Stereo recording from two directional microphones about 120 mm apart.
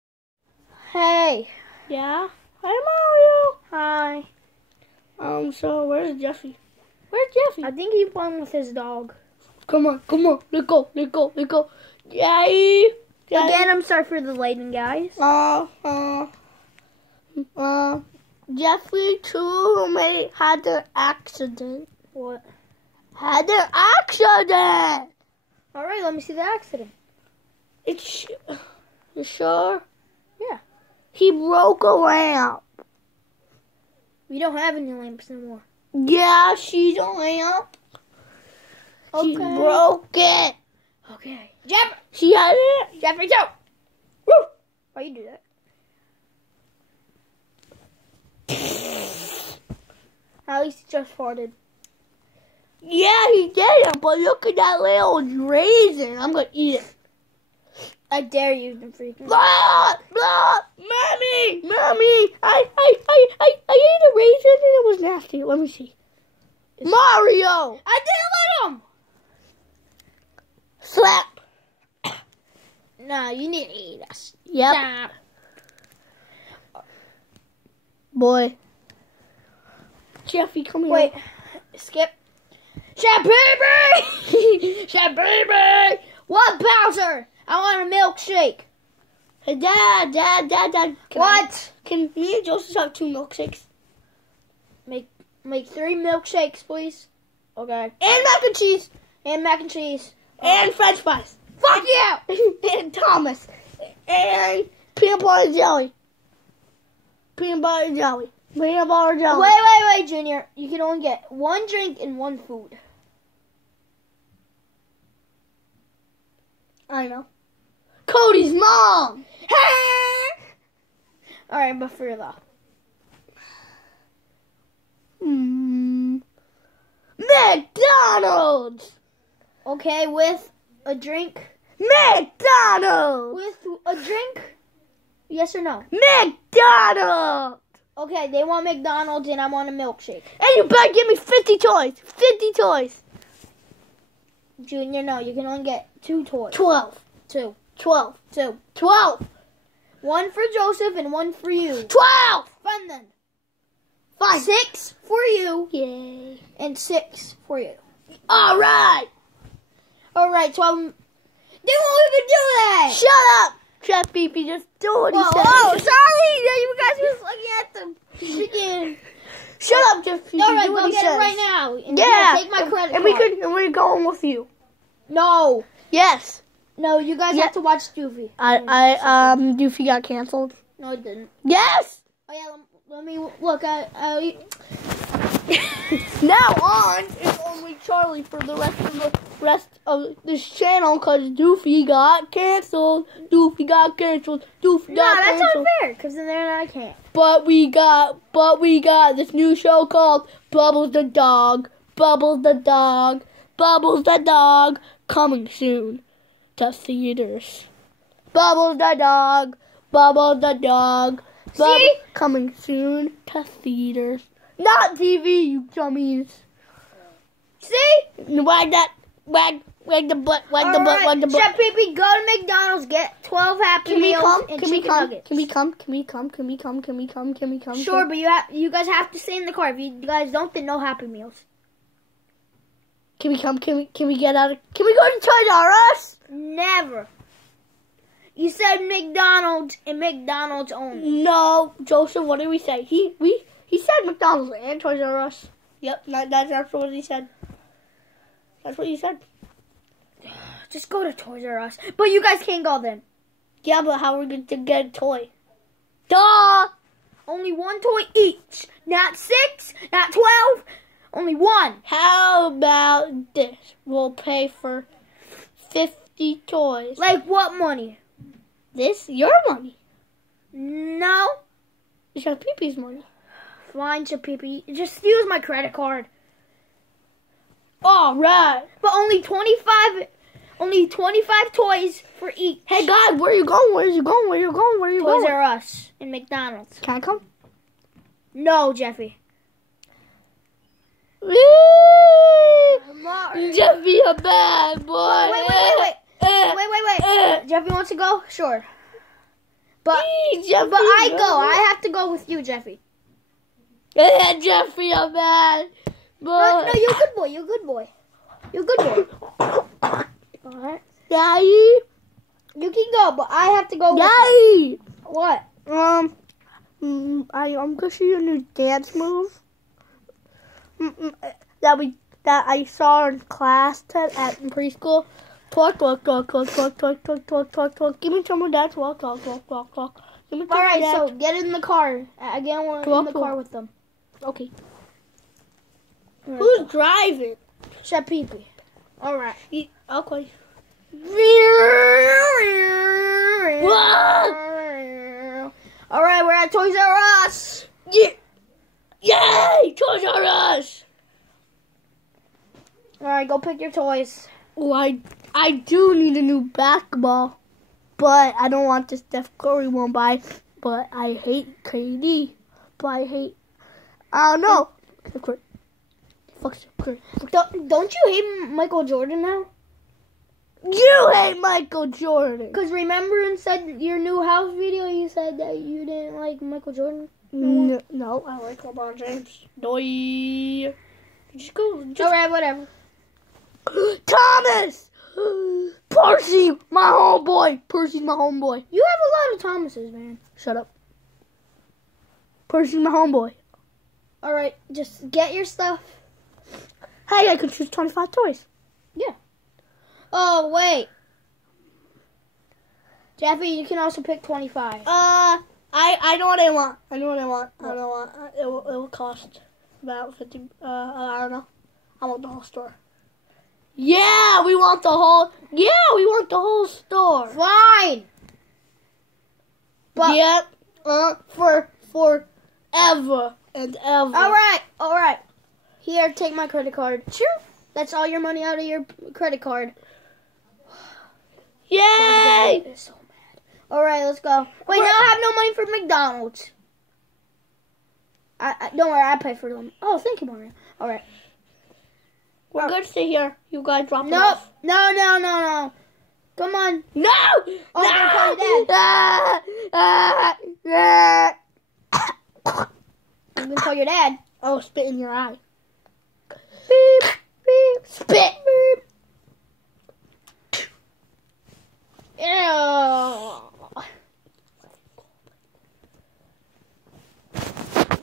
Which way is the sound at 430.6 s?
30° right (ahead or behind).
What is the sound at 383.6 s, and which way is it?
Speech, 30° left (ahead or behind).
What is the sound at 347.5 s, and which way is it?
A child's voice, 45° left (ahead or behind).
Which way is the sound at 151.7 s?
35° left (ahead or behind).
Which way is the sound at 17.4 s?
45° left (ahead or behind).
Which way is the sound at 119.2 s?
35° right (ahead or behind).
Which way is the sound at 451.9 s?
25° left (ahead or behind).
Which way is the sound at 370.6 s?
25° left (ahead or behind).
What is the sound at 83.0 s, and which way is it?
Speech, 40° right (ahead or behind).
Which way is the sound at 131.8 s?
20° left (ahead or behind).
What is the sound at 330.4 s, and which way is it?
A child's voice, 30° right (ahead or behind).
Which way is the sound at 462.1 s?
30° right (ahead or behind).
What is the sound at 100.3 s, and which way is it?
A woman's voice, 50° left (ahead or behind).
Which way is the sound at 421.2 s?
40° left (ahead or behind).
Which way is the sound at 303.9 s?
45° left (ahead or behind).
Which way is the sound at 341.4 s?
25° right (ahead or behind).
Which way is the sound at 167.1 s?
25° right (ahead or behind).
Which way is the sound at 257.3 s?
15° right (ahead or behind).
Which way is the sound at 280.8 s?
10° right (ahead or behind).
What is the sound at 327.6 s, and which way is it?
Speech, 30° left (ahead or behind).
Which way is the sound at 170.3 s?
40° right (ahead or behind).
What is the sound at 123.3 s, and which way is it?
Sniff, 40° left (ahead or behind).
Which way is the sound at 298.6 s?
20° right (ahead or behind).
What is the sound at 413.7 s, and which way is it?
A woman's voice, 45° left (ahead or behind).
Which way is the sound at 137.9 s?
45° right (ahead or behind).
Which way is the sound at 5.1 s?
50° left (ahead or behind).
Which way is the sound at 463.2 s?
30° right (ahead or behind).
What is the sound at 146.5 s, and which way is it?
A child's voice, 40° left (ahead or behind).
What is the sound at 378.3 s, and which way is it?
Speech, 60° left (ahead or behind).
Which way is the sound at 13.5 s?
25° right (ahead or behind).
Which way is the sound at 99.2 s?
30° right (ahead or behind).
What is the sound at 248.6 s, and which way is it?
A woman's voice, 60° left (ahead or behind).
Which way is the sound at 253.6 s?
60° left (ahead or behind).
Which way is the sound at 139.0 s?
40° right (ahead or behind).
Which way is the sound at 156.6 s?
30° right (ahead or behind).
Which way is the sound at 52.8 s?
55° left (ahead or behind).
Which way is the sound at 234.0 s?
40° left (ahead or behind).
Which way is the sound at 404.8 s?
75° left (ahead or behind).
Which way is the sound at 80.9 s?
25° right (ahead or behind).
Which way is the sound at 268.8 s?
50° left (ahead or behind).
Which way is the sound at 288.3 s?
15° right (ahead or behind).